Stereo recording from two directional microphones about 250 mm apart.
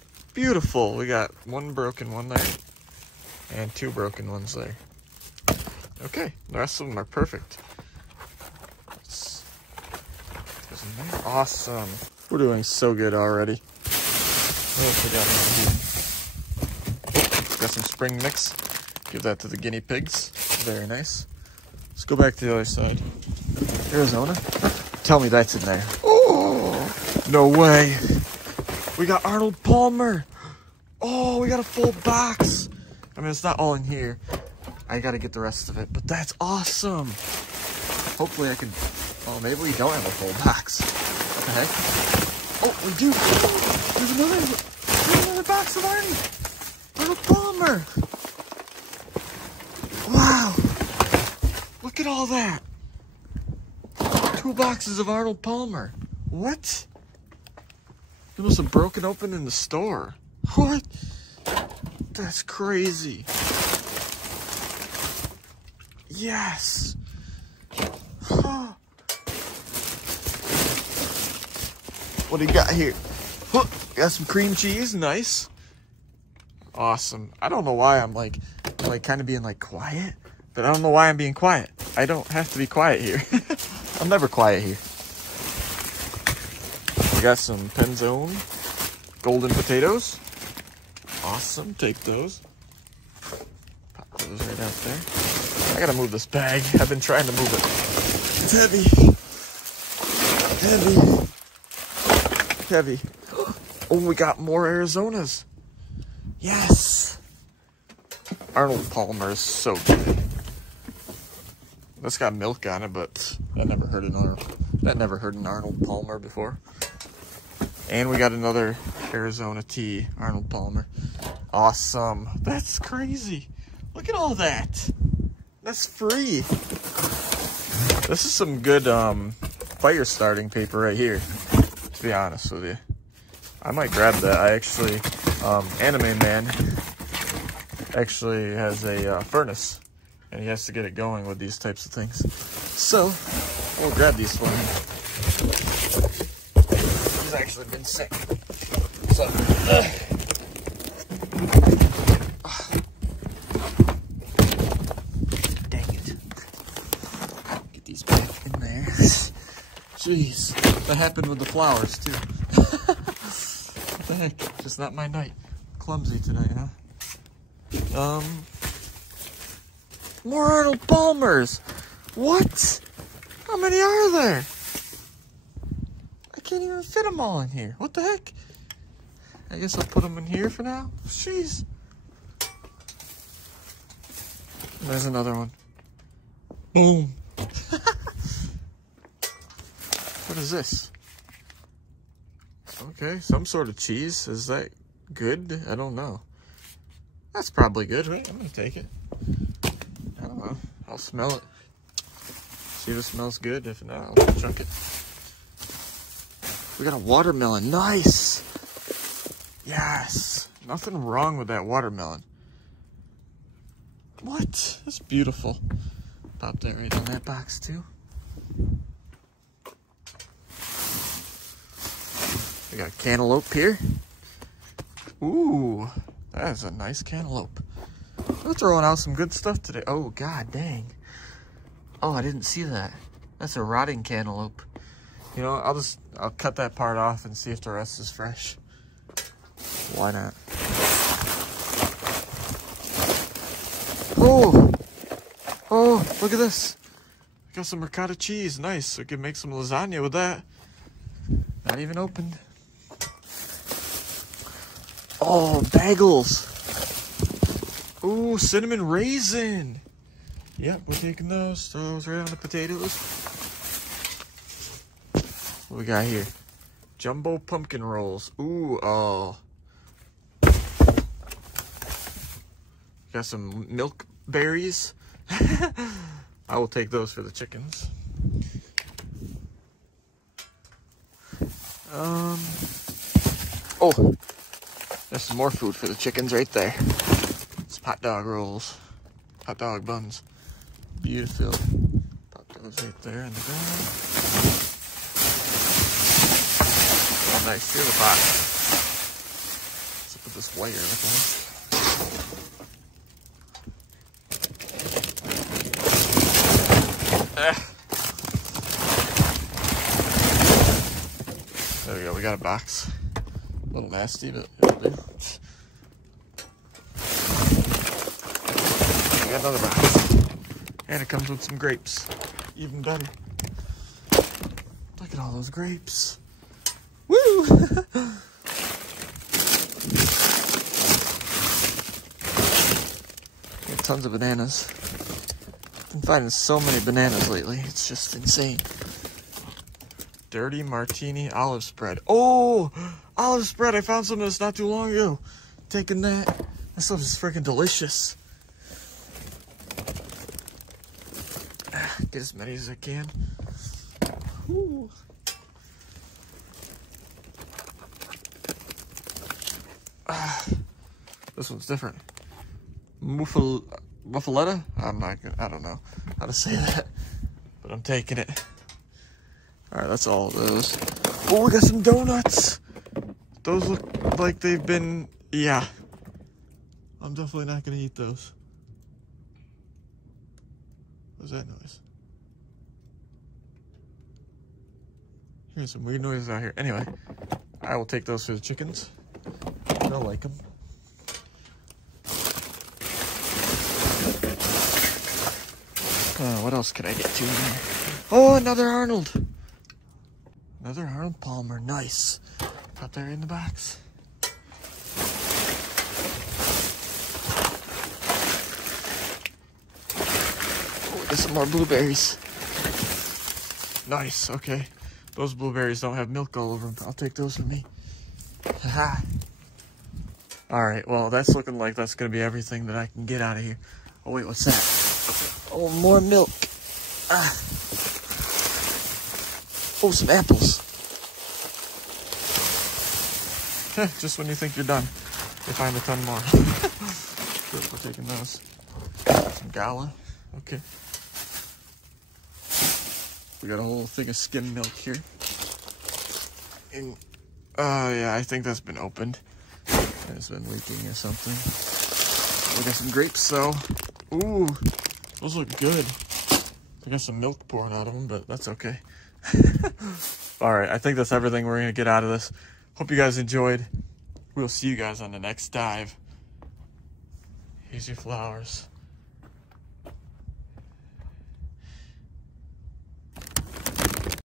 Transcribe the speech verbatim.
Beautiful. We got one broken one there and two broken ones there. Okay, the rest of them are perfect. Let's put those in there. Awesome. We're doing so good already. What else we got here? Got some spring mix. Give that to the guinea pigs. Very nice. Let's go back to the other side. Arizona? Tell me that's in there. Oh, no way. We got Arnold Palmer. Oh, we got a full box. I mean, it's not all in here. I got to get the rest of it, but that's awesome. Hopefully I can... Oh, maybe we don't have a full box. What the heck? Oh, we do. There's another, there's another box of Arnie. Arnold Palmer. Wow. Look at all that. Two boxes of Arnold Palmer. What? It must have broken open in the store. What? That's crazy. Yes. Huh. What do you got here? Huh. Got some cream cheese. Nice. Awesome. I don't know why I'm like, like kind of being like quiet, but I don't know why I'm being quiet. I don't have to be quiet here. I'm never quiet here. We got some Penzone golden potatoes. Awesome. Take those. Pop those right out there. I gotta move this bag. I've been trying to move it. It's heavy. Heavy. Heavy. Oh, we got more Arizonas. Yes. Arnold Palmer is so good. That's got milk on it, but that never heard an Arnold. That never heard an Arnold Palmer before. And we got another Arizona tea, Arnold Palmer. Awesome. That's crazy. Look at all that. That's free. This is some good um, fire starting paper right here, to be honest with you. I might grab that. I actually, um, Anime Man actually has a uh, furnace, and he has to get it going with these types of things. So, we'll grab these for him. He's actually been sick. So, uh, dang it. Get these back in there. Jeez, that happened with the flowers too. What the heck? Just not my night. Clumsy tonight, huh? Um, more Arnold Palmers. What? How many are there? I can't even fit them all in here. What the heck? I guess I'll put them in here for now. Jeez. There's another one. Boom. What is this? Okay, some sort of cheese. Is that good? I don't know. That's probably good, right? I'm gonna take it. I don't know. I'll smell it. See if it smells good. If not, I'll chunk it. We got a watermelon. Nice. Yes. Nothing wrong with that watermelon. What? That's beautiful. Pop that right in that box too. We got a cantaloupe here. Ooh, that is a nice cantaloupe. We're throwing out some good stuff today. Oh, god dang. Oh, I didn't see that. That's a rotting cantaloupe. You know, I'll just, I'll cut that part off and see if the rest is fresh. Why not? Oh! Oh, look at this. I got some ricotta cheese. Nice. We can make some lasagna with that. Not even opened. Oh, bagels. Ooh, cinnamon raisin. Yep, we're taking those. Those right on the potatoes. What we got here? Jumbo pumpkin rolls. Ooh, oh. Got some milk berries. I will take those for the chickens. Um. Oh, there's some more food for the chickens right there. It's hot dog rolls, hot dog buns. Beautiful. Pop those right there in the ground. Oh, nice. Here's a box. Let's put this wire with us. There we go, we got a box. A little nasty, but it'll do. We got another box. And it comes with some grapes. Even better. Look at all those grapes. Woo! Got tons of bananas. I'm finding so many bananas lately. It's just insane. Dirty martini olive spread. Oh, olive spread. I found some of this not too long ago. Taking that. That stuff is freaking delicious. Get as many as I can. Ooh. Ah, this one's different. Muffal muffaletta? I'm not gonna, I don't know how to say that, but I'm taking it. All right, that's all of those. Oh, we got some donuts. Those look like they've been, yeah. I'm definitely not gonna eat those. What's that noise? Here's some weird noises out here. Anyway, I will take those for the chickens. They'll like them. Uh, what else could I get to in here? Oh, another Arnold. Another Arnold Palmer. Nice. Pop that right in the box. Oh, there's some more blueberries. Nice. Okay. Those blueberries don't have milk all over them. I'll take those with me. Haha. All right. Well, that's looking like that's going to be everything that I can get out of here. Oh, wait. What's that? Oh, more milk. Ah. Oh, some apples. Just when you think you're done, you find a ton more. Good for taking those. Some Gala. Okay. We got a whole thing of skim milk here. And, uh, yeah, I think that's been opened. It's been leaking or something. We got some grapes, though. Ooh. Those look good. I got some milk pouring out of them, but that's okay. All right, I think that's everything we're going to get out of this. Hope you guys enjoyed. We'll see you guys on the next dive. Here's your flowers.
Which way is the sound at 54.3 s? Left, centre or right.
Centre.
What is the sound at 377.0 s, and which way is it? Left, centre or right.
A man's voice, centre.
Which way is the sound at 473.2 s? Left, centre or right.
Centre.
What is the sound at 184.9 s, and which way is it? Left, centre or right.
Speech, centre.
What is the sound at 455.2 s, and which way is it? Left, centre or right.
Speech, right.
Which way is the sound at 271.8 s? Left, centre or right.
Centre.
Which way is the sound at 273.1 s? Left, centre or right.
Centre.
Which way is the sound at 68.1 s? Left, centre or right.
Centre.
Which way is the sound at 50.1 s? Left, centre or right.
Centre.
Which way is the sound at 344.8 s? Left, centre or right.
Centre.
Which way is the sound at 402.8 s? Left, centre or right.
Centre.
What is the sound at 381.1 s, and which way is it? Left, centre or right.
A man's voice, right.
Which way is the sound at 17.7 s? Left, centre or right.
Centre.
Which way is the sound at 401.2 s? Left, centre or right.
Centre.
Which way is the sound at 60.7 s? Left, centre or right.
Centre.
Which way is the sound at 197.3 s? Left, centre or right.
Centre.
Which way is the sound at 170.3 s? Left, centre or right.
Centre.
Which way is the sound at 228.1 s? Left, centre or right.
Centre.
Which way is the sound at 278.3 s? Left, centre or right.
Right.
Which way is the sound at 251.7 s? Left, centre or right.
Centre.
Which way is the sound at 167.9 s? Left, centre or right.
Centre.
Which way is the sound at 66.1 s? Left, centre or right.
Centre.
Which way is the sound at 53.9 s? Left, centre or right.
Centre.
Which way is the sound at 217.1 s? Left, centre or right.
Centre.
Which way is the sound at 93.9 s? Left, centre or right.
Centre.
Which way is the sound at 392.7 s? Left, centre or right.
Centre.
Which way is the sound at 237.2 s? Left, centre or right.
Centre.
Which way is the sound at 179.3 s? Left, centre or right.
Centre.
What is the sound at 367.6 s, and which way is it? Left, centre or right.
Speech, centre.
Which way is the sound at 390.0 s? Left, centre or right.
Centre.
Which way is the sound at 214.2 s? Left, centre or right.
Centre.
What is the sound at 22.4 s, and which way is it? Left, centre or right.
Speech, centre.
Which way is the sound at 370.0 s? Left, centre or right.
Left.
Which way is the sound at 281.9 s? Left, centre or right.
Centre.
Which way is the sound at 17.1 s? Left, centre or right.
Centre.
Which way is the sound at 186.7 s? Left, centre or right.
Right.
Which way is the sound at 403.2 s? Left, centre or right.
Centre.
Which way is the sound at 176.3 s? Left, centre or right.
Centre.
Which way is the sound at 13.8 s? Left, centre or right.
Centre.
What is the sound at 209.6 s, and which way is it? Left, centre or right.
Speech, centre.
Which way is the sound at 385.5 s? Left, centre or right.
Right.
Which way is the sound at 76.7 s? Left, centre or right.
Centre.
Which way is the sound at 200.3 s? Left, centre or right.
Centre.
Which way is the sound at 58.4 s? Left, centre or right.
Centre.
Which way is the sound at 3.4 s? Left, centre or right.
Centre.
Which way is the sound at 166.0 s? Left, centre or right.
Centre.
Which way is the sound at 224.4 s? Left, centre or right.
Centre.